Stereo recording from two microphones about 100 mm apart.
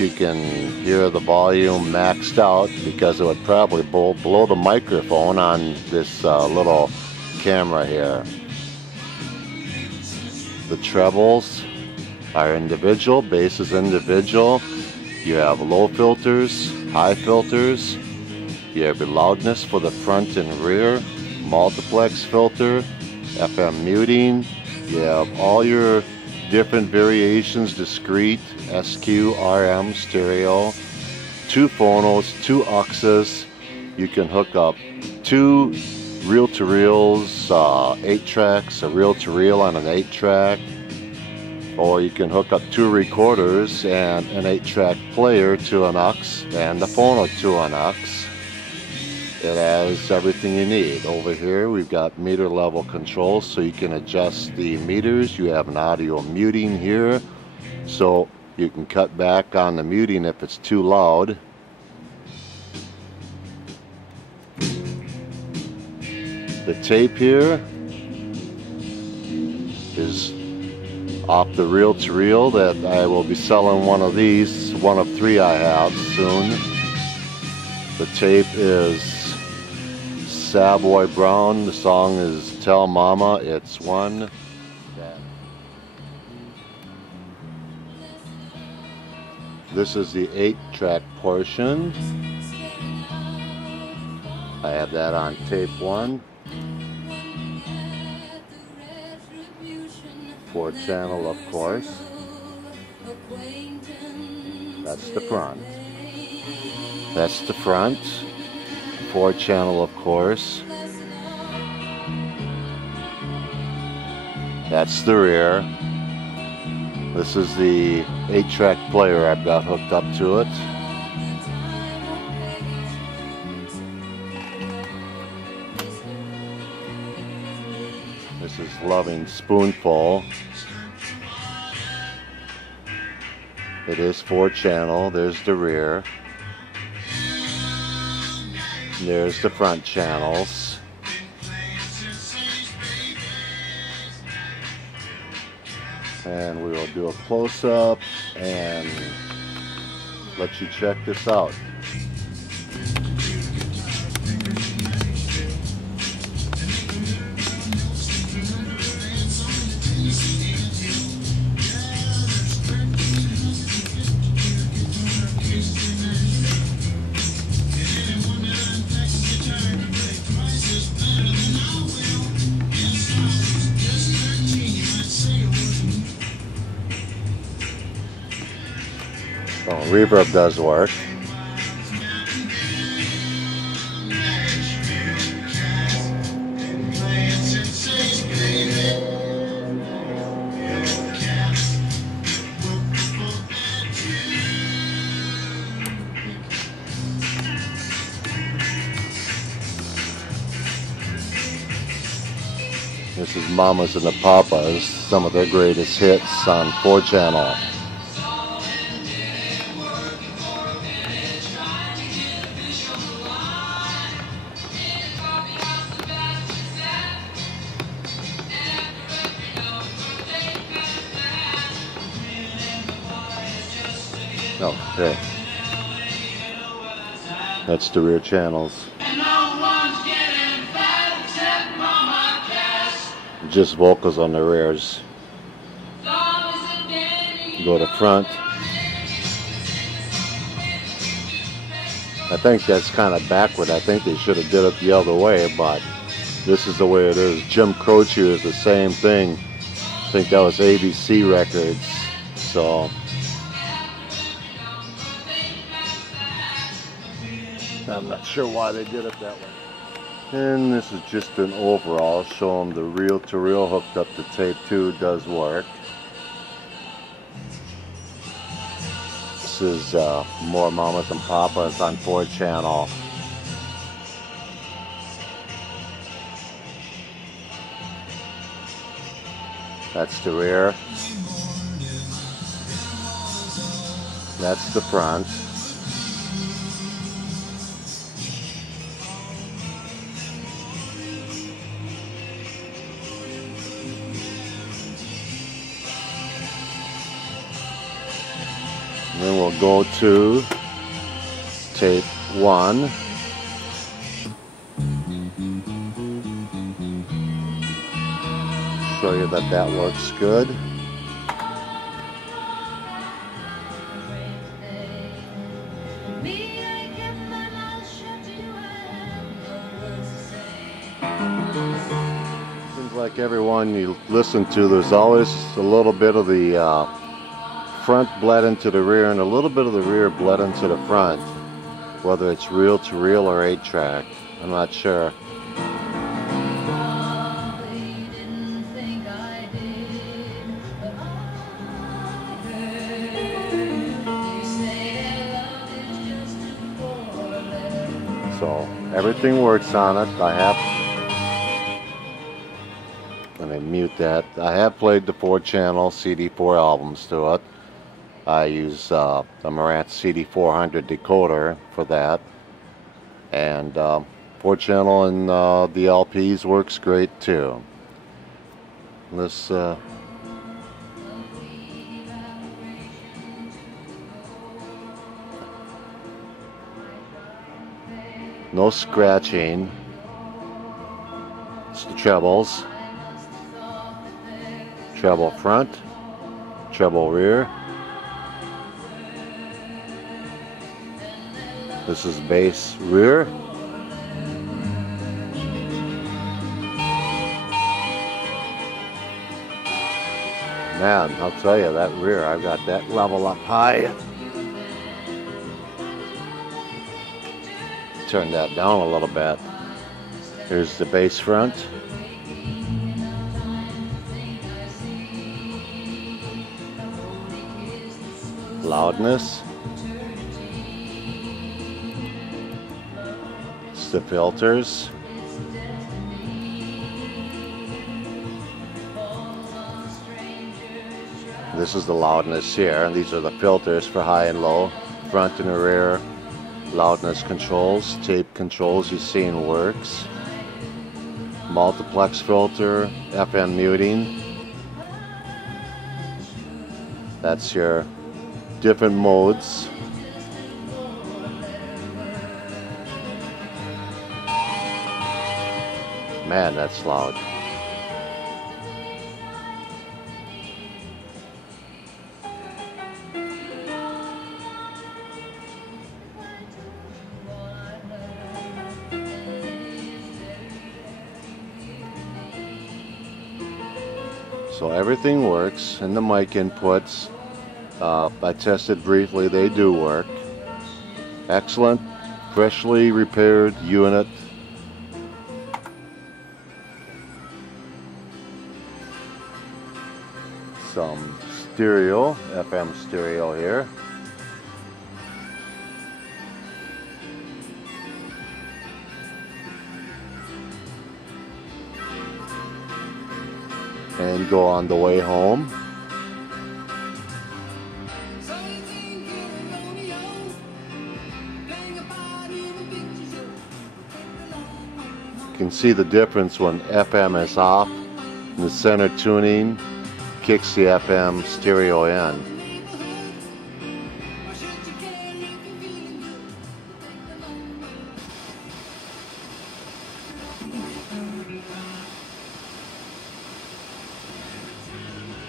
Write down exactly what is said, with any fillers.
You can hear the volume maxed out because it would probably blow, blow the microphone on this uh, little camera here. The trebles are individual, bass is individual. You have low filters, high filters. You have your loudness for the front and rear, multiplex filter, F M muting. You have all your different variations, discrete, S Q, R M, stereo, two phonos, two auxes. You can hook up two reel-to-reels, uh, eight tracks, a reel-to-reel on an eight track, or you can hook up two recorders and an eight track player to an aux and a phono to an aux. It has everything you need. Over here we've got meter level controls, so you can adjust the meters. You have an audio muting here, so you can cut back on the muting if it's too loud. The tape here is off the reel-to-reel that I will be selling one of these, one of three I have soon. The tape is Savoy Brown. The song is Tell Mama It's One. This is the eight track portion. I have that on tape one. Four channel, of course. That's the front. That's the front. Four channel, of course. That's the rear. This is the eight track player I've got hooked up to it. This is Loving Spoonful. It is four channel. There's the rear. There's the front channels. And we will do a close-up and let you check this out. Oh, reverb does work. This is Mamas and the Papas, some of their greatest hits on four channel. Okay. That's the rear channels. Just vocals on the rears. Go to front. I think that's kind of backward. I think they should have did it the other way, but this is the way it is. Jim Croce is the same thing. I think that was A B C Records. So I'm not sure why they did it that way. And this is just an overall. Show them the reel-to-reel hooked up to tape two does work. This is uh, more Mamas and Papas on four channel. That's the rear. That's the front. Then we'll go to tape one. Show you that that works good. Seems like everyone you listen to, there's always a little bit of the uh, front bled into the rear and a little bit of the rear bled into the front, whether it's reel to reel or eight track. I'm not sure. So everything works on it. I have, let me mute that. I have played the four channel C D four albums to it. I use uh, the Marantz C D four hundred decoder for that, and uh, four channel and uh, the L Ps works great too. This uh, no scratching. It's the trebles. Treble front, treble rear. This is bass rear. Man, I'll tell you, that rear, I've got that level up high. Turn that down a little bit. Here's the bass front. Loudness. It's the filters. This is the loudness here. These are the filters for high and low, front and rear. Loudness controls, tape controls you've seen works. Multiplex filter, F M muting. That's your different modes. Man, that's loud. So everything works, and the mic inputs, uh, I tested briefly, they do work. Excellent, freshly repaired unit. Some stereo, F M stereo here. And go on the way home. You can see the difference when F M is off and the center tuning kicks the F M stereo in.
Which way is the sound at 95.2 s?
30° right (ahead or behind).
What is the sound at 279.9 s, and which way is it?
Speech, 15° right (ahead or behind).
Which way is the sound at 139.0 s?
55° right (ahead or behind).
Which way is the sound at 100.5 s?
20° right (ahead or behind).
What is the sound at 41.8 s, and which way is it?
Speech, 65° right (ahead or behind).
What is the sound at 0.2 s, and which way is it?
Speech, 60° right (ahead or behind).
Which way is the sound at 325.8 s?
55° right (ahead or behind).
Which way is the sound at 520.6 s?
50° right (ahead or behind).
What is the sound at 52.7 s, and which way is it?
Speech, 65° right (ahead or behind).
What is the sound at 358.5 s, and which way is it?
Speech, 15° right (ahead or behind).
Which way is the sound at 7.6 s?
45° right (ahead or behind).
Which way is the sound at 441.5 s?
55° right (ahead or behind).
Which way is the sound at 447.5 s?
45° right (ahead or behind).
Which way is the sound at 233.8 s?
50° right (ahead or behind).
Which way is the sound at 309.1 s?
45° right (ahead or behind).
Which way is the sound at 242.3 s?
45° right (ahead or behind).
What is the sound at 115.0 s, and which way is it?
Speech, 50° right (ahead or behind).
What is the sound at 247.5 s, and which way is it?
Speech, 50° right (ahead or behind).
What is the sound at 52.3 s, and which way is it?
Speech, 85° right.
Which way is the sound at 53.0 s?
10° right (ahead or behind).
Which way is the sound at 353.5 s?
60° right (ahead or behind).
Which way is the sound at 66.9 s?
90° right.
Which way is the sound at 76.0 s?
15° right (ahead or behind).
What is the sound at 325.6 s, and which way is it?
Speech, 45° right (ahead or behind).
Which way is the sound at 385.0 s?
35° right (ahead or behind).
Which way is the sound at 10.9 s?
45° right (ahead or behind).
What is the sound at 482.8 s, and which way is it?
Speech, 50° right (ahead or behind).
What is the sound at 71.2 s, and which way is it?
Speech, 75° right (ahead or behind).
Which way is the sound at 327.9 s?
50° right (ahead or behind).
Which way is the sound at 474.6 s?
55° right (ahead or behind).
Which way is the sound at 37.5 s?
90° right.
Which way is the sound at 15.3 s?
60° right (ahead or behind).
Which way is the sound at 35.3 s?
50° right (ahead or behind).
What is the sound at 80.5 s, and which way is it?
Speech, 55° right (ahead or behind).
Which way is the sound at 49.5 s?
60° right (ahead or behind).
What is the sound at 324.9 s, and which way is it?
Speech, 55° right (ahead or behind).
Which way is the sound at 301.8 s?
45° right (ahead or behind).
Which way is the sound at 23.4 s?
60° right (ahead or behind).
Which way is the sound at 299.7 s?
45° right (ahead or behind).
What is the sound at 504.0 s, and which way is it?
Speech, 50° right (ahead or behind).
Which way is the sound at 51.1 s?
60° right (ahead or behind).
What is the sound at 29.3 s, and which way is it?
Speech, 55° right (ahead or behind).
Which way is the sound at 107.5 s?
35° right (ahead or behind).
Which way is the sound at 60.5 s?
10° right (ahead or behind).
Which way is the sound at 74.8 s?
55° right (ahead or behind).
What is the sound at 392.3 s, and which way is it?
Speech, 35° right (ahead or behind).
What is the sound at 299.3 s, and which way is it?
Speech, 20° right (ahead or behind).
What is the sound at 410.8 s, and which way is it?
Speech, 50° right (ahead or behind).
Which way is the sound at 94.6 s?
60° right (ahead or behind).